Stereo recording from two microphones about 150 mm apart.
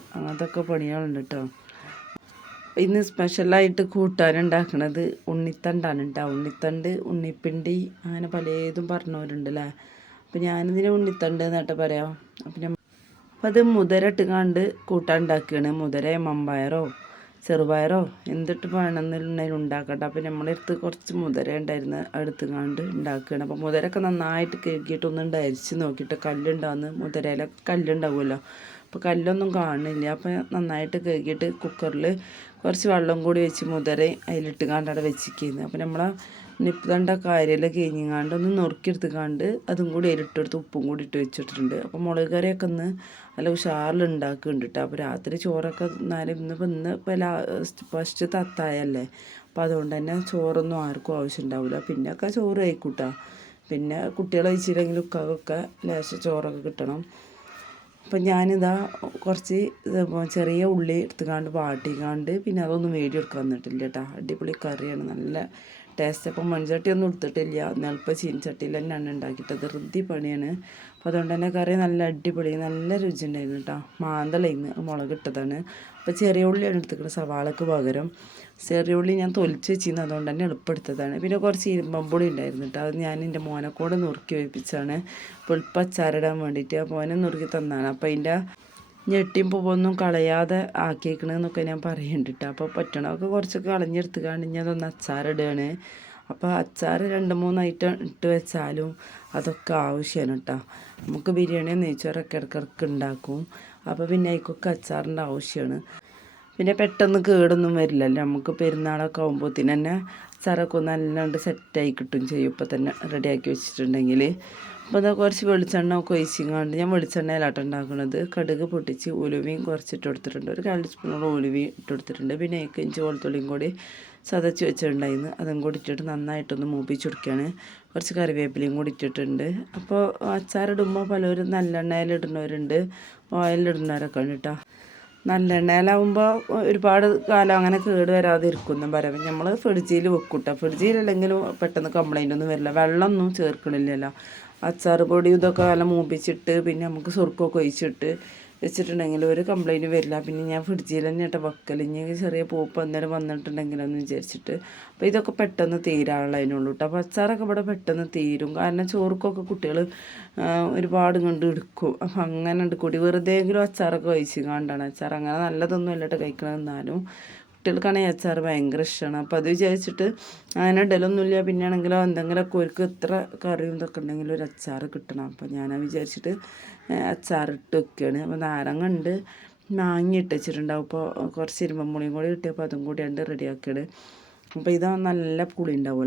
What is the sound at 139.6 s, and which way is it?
Speech, 20° right (ahead or behind).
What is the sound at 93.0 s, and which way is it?
Speech, 10° right (ahead or behind).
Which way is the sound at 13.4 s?
10° right (ahead or behind).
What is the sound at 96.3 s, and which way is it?
Speech, 20° right (ahead or behind).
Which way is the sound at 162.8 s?
15° right (ahead or behind).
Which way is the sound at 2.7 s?
15° right (ahead or behind).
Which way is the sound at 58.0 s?
20° right (ahead or behind).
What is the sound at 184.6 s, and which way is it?
Speech, 25° right (ahead or behind).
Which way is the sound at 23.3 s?
10° right (ahead or behind).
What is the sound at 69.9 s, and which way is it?
Speech, 20° right (ahead or behind).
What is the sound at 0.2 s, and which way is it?
Speech, 15° right (ahead or behind).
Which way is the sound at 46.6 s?
10° right (ahead or behind).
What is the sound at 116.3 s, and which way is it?
Speech, 10° right (ahead or behind).